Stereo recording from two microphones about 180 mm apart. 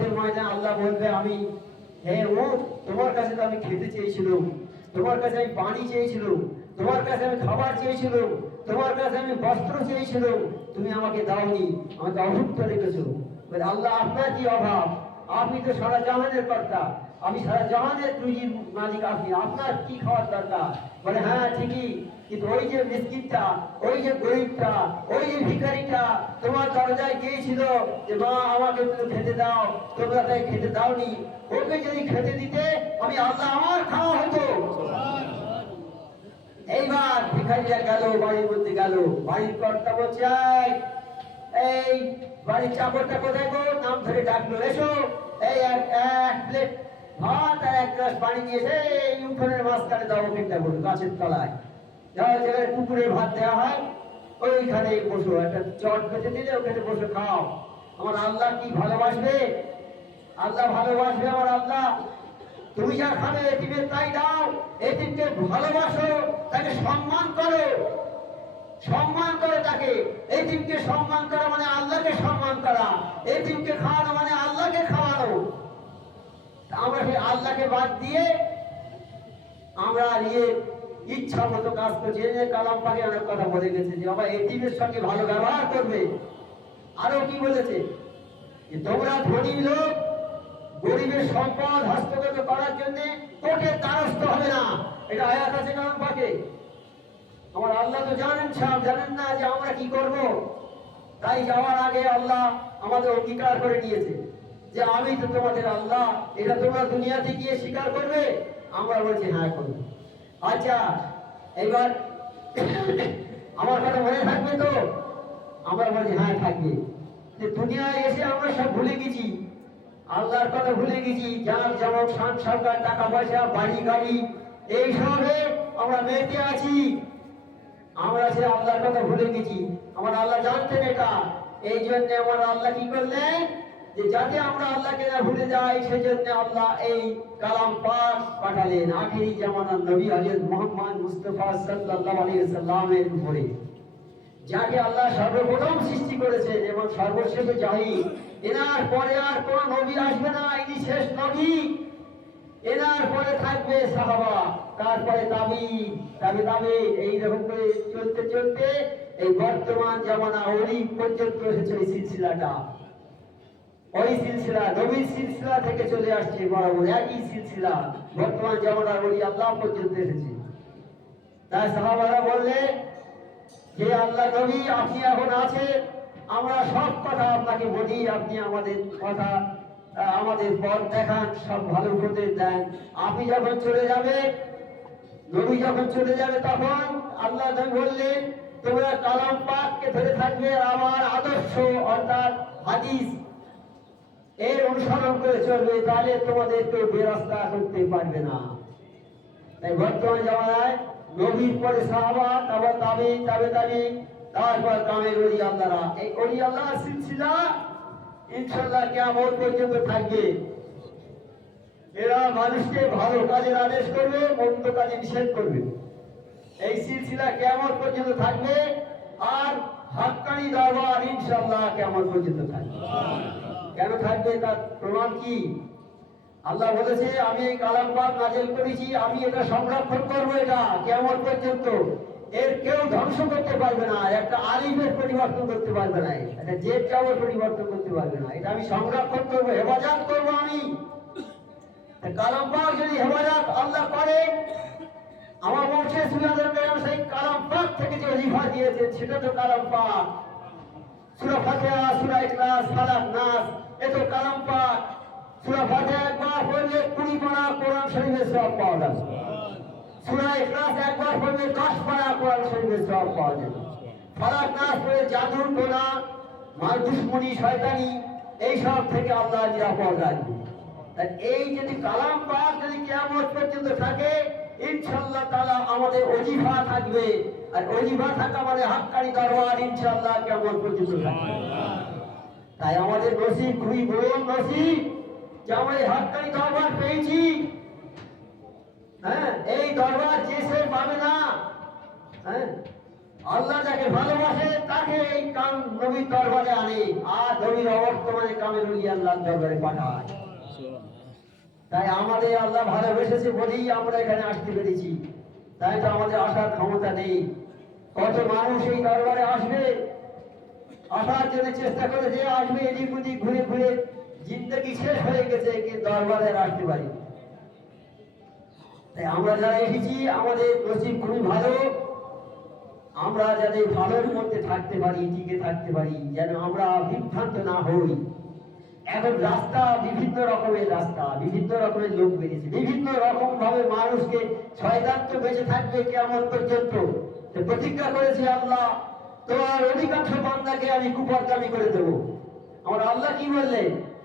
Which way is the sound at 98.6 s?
15° right (ahead or behind).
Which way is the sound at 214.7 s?
15° right (ahead or behind).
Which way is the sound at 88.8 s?
15° right (ahead or behind).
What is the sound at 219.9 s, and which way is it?
A man's voice, 20° right (ahead or behind).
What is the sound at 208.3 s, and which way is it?
A man's voice, 15° right (ahead or behind).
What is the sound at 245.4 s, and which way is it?
A man's voice, 15° right (ahead or behind).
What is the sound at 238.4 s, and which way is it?
A man's voice, 15° right (ahead or behind).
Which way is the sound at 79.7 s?
15° right (ahead or behind).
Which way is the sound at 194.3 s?
15° right (ahead or behind).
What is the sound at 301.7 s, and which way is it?
A man's voice, 15° right (ahead or behind).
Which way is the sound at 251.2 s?
15° right (ahead or behind).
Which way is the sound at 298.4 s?
15° right (ahead or behind).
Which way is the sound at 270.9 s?
15° right (ahead or behind).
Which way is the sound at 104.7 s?
15° right (ahead or behind).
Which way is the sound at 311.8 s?
20° right (ahead or behind).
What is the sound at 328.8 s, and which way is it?
A man's voice, 20° right (ahead or behind).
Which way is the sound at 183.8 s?
20° right (ahead or behind).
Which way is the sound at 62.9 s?
15° right (ahead or behind).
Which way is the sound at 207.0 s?
20° right (ahead or behind).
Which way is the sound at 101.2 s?
15° right (ahead or behind).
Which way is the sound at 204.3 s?
15° right (ahead or behind).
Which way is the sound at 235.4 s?
15° right (ahead or behind).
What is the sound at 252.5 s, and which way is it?
A man's voice, 15° right (ahead or behind).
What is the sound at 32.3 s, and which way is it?
Speech, 15° right (ahead or behind).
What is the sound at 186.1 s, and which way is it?
A man's voice, 20° right (ahead or behind).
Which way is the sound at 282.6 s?
20° right (ahead or behind).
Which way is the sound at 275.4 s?
20° right (ahead or behind).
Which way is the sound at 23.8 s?
15° right (ahead or behind).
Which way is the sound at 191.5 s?
15° right (ahead or behind).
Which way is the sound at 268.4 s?
20° right (ahead or behind).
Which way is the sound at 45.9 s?
15° right (ahead or behind).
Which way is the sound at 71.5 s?
15° right (ahead or behind).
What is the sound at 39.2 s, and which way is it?
Speech, 15° right (ahead or behind).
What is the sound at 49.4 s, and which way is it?
A man's voice, 15° right (ahead or behind).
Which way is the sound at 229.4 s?
20° right (ahead or behind).